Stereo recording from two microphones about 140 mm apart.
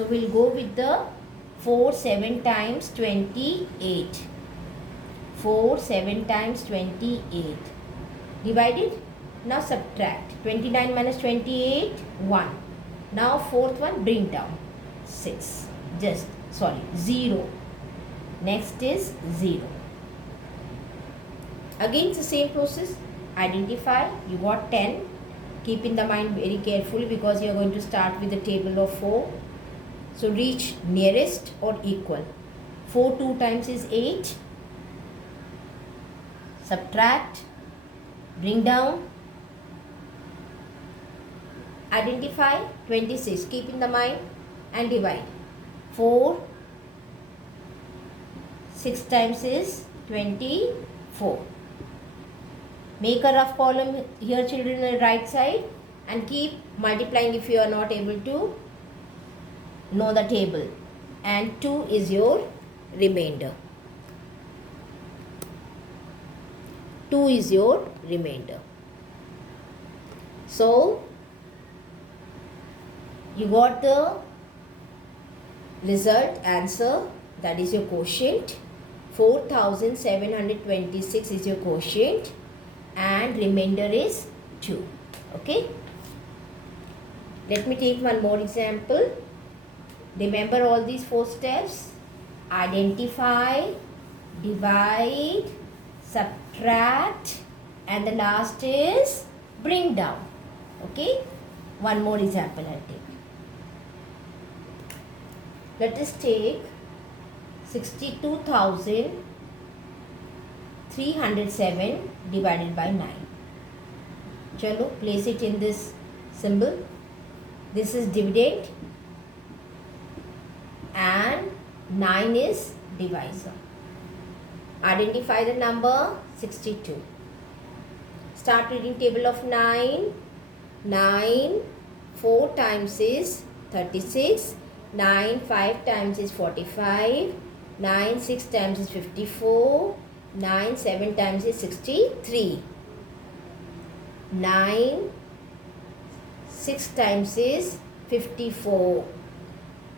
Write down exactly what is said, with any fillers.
So we'll go with the four, seven times twenty-eight. four, seven times twenty-eight. Divided. Now subtract. twenty-nine minus twenty-eight, one. Now fourth one, bring down. six. Just, sorry, zero. Next is zero. Again it's the same process. Identify. You got ten. Keep in the mind very carefully because you are going to start with the table of four. So reach nearest or equal. four two times is eight. Subtract. Bring down. Identify. twenty-six. Keep in the mind and divide. four. six times is twenty-four. Make a rough column here, children, on the right side, and keep multiplying if you are not able to know the table. And two is your remainder. two is your remainder. So, you got the result answer, that is your quotient. four thousand seven hundred twenty-six is your quotient and remainder is two. Okay. Let me take one more example. Remember all these four steps. Identify, divide, subtract, and the last is bring down. Okay. One more example I'll take. Let us take sixty-two thousand three hundred seven divided by nine. Chalo, place it in this symbol. This is dividend and nine is divisor. Identify the number sixty-two. Start reading table of nine. nine, four times is thirty-six. nine, five times is forty-five. nine, six times is fifty-four. nine, seven times is sixty-three. nine, six times is fifty-four.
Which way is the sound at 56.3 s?
70° left (ahead or behind).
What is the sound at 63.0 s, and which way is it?
A woman's voice, 75° left (ahead or behind).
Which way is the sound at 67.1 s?
65° left (ahead or behind).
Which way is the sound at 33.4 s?
60° left (ahead or behind).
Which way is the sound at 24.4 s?
55° left (ahead or behind).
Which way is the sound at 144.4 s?
65° left (ahead or behind).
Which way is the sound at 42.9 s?
55° left (ahead or behind).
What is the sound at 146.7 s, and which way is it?
A woman's voice, 75° left (ahead or behind).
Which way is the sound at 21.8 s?
90° left.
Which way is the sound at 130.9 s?
90° left.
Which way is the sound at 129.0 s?
75° left (ahead or behind).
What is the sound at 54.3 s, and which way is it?
A woman's voice, 40° left (ahead or behind).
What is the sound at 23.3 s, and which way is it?
A woman's voice, 65° left (ahead or behind).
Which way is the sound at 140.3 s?
85° left.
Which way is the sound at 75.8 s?
80° left.